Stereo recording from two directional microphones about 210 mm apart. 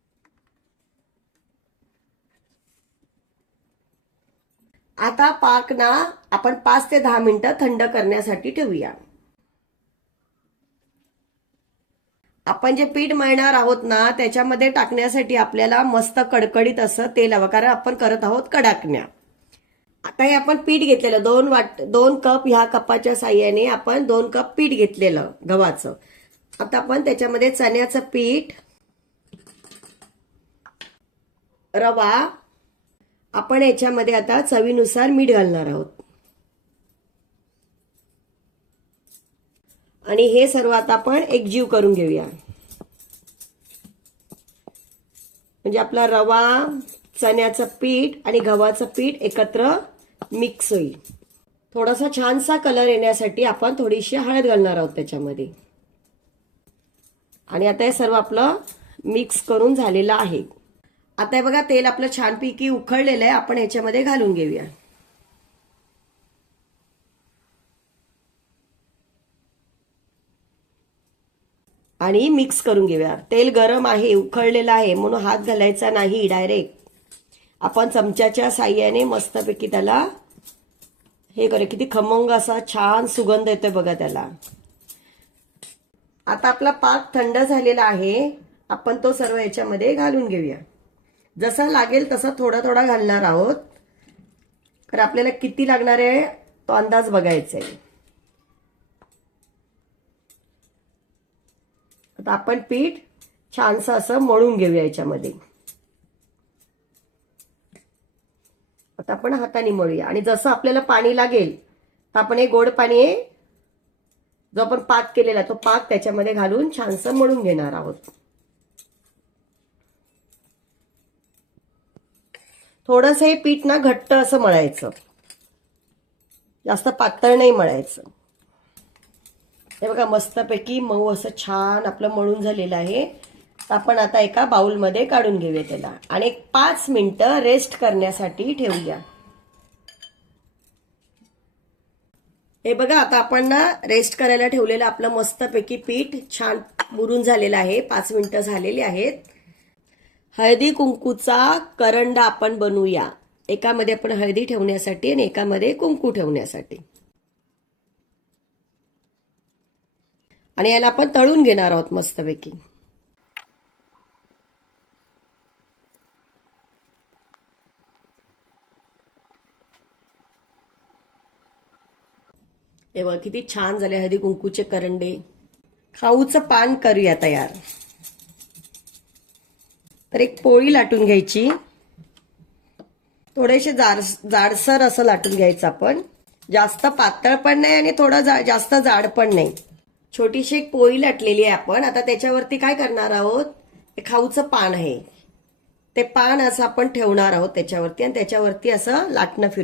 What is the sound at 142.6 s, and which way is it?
A woman's voice, 35° left (ahead or behind).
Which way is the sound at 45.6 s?
35° right (ahead or behind).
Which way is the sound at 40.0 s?
35° right (ahead or behind).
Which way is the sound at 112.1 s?
35° right (ahead or behind).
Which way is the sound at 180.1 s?
45° left (ahead or behind).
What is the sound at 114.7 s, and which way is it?
Speech, 30° right (ahead or behind).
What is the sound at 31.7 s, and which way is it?
Speech, 40° right (ahead or behind).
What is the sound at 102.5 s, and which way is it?
Speech, 30° right (ahead or behind).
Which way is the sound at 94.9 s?
40° right (ahead or behind).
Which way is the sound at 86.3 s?
45° right (ahead or behind).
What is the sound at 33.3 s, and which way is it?
Speech, 40° right (ahead or behind).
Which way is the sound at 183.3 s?
50° left (ahead or behind).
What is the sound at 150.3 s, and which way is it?
Speech, 35° left (ahead or behind).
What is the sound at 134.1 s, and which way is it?
A woman's voice, 25° right (ahead or behind).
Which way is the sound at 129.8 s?
30° right (ahead or behind).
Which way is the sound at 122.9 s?
30° right (ahead or behind).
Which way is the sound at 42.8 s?
5° left (ahead or behind).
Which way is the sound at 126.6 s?
30° right (ahead or behind).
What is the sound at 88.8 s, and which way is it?
A woman's voice, 40° right (ahead or behind).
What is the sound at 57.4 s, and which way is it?
Speech, 35° right (ahead or behind).